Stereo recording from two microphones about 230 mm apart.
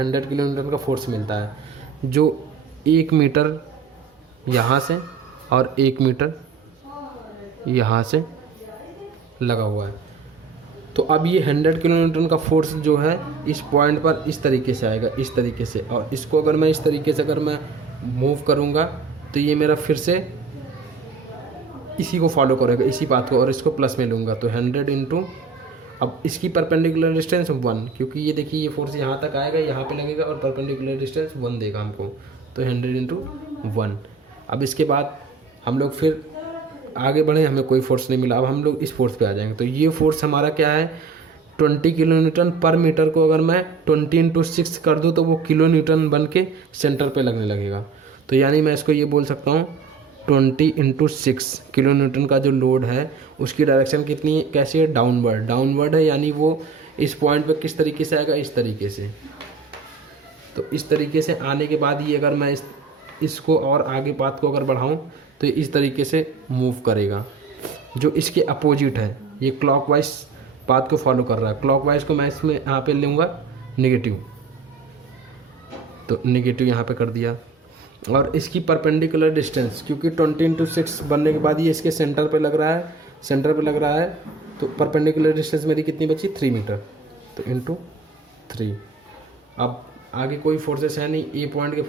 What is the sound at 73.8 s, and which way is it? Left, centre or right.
Speech, right.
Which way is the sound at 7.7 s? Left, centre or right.
Right.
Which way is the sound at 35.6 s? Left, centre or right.
Right.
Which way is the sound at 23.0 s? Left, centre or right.
Right.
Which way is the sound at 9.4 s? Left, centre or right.
Right.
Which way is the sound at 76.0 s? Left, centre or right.
Right.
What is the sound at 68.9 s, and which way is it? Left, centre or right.
Speech, right.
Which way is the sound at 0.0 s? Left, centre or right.
Centre.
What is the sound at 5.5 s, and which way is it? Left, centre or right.
Speech, right.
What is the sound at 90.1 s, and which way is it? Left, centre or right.
Speech, right.